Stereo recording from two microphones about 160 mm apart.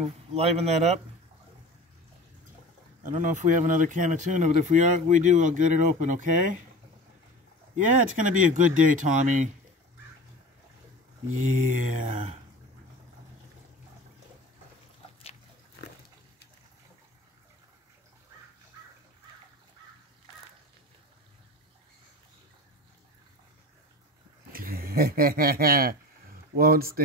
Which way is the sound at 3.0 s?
55° right (ahead or behind).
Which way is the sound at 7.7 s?
55° right (ahead or behind).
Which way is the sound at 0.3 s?
40° right (ahead or behind).